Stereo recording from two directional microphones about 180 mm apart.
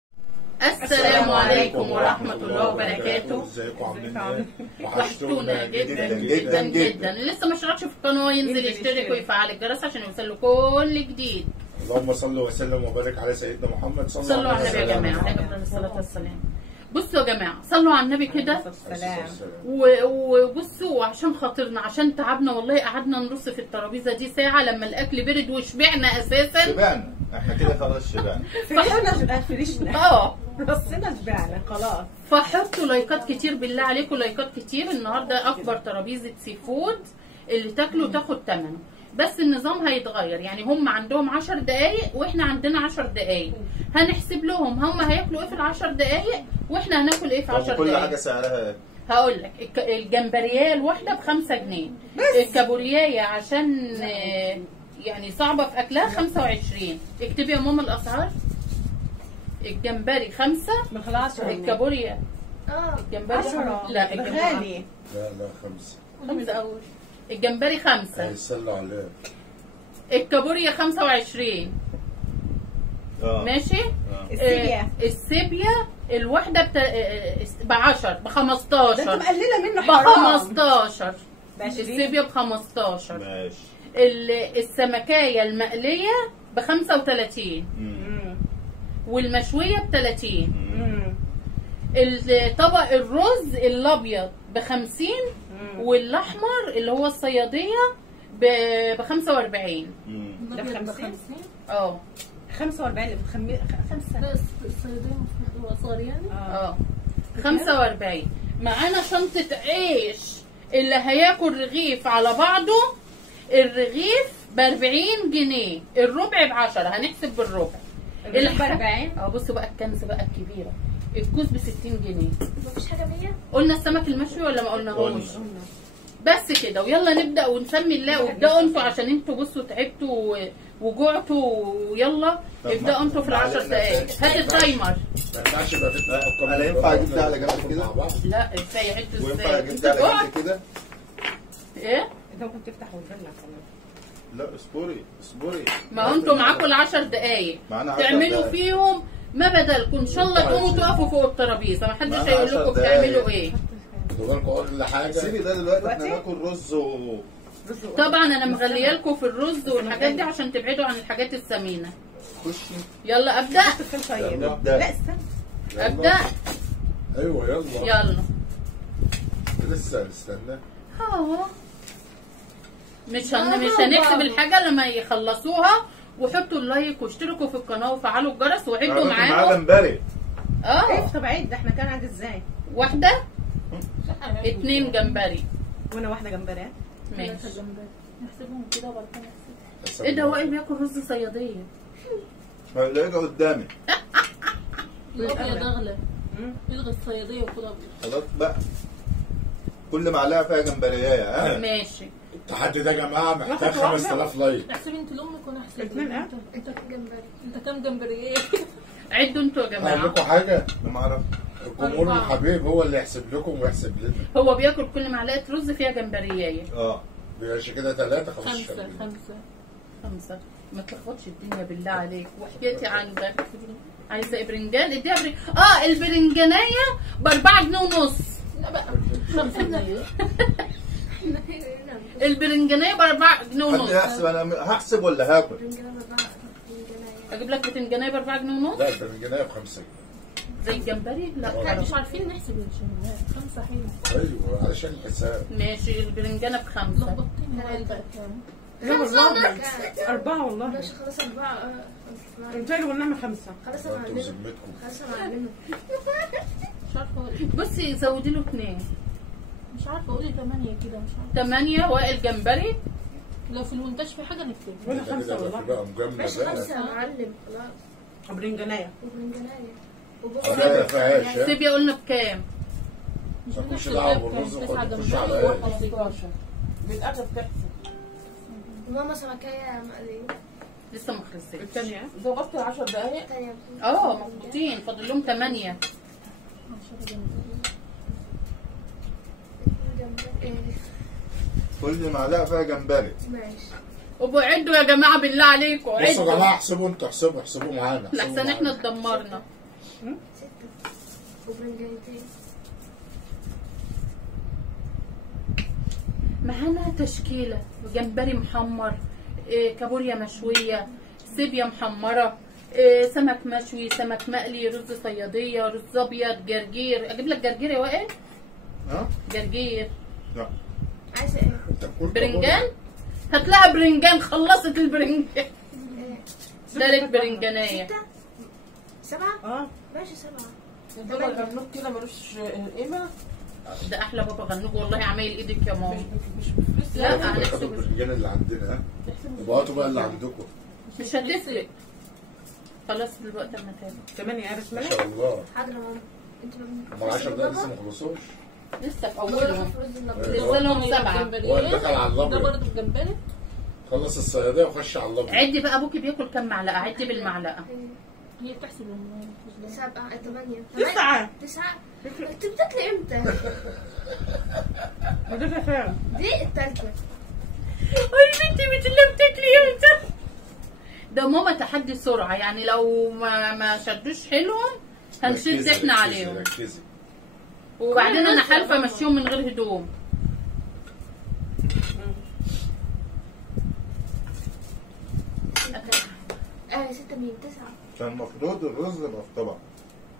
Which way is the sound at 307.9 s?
10° right (ahead or behind).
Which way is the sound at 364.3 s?
30° right (ahead or behind).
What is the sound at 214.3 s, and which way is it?
A woman's voice, 10° right (ahead or behind).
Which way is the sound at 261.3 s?
10° right (ahead or behind).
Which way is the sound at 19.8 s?
10° right (ahead or behind).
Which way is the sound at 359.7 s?
65° right (ahead or behind).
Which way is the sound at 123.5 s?
10° right (ahead or behind).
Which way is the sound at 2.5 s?
10° right (ahead or behind).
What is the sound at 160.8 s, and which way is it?
A woman's voice, 10° right (ahead or behind).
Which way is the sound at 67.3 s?
10° right (ahead or behind).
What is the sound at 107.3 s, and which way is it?
A woman's voice, 10° right (ahead or behind).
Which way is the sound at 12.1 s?
25° right (ahead or behind).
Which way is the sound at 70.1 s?
10° right (ahead or behind).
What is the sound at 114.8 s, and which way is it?
A woman's voice, 10° right (ahead or behind).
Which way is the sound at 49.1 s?
10° right (ahead or behind).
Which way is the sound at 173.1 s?
10° right (ahead or behind).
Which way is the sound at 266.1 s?
65° right (ahead or behind).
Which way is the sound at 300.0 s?
5° left (ahead or behind).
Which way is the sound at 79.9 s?
10° right (ahead or behind).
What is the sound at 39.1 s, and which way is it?
A woman's voice, 10° right (ahead or behind).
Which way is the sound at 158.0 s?
10° right (ahead or behind).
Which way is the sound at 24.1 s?
10° right (ahead or behind).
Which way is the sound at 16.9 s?
10° right (ahead or behind).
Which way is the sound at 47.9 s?
15° left (ahead or behind).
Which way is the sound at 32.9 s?
10° right (ahead or behind).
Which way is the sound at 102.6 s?
Centre (ahead or behind).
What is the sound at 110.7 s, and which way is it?
A woman's voice, 10° right (ahead or behind).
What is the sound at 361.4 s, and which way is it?
A woman's voice, 65° right (ahead or behind).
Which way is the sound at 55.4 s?
5° right (ahead or behind).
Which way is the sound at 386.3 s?
65° right (ahead or behind).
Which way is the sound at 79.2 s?
5° left (ahead or behind).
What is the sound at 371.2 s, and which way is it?
A woman's voice, 10° right (ahead or behind).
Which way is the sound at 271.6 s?
10° right (ahead or behind).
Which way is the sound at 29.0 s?
Centre (ahead or behind).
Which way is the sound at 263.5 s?
25° right (ahead or behind).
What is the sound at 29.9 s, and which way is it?
A woman's voice, 10° right (ahead or behind).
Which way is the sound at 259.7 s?
25° right (ahead or behind).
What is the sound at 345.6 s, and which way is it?
A woman's voice, 65° right (ahead or behind).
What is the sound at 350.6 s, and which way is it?
A man's voice, 25° right (ahead or behind).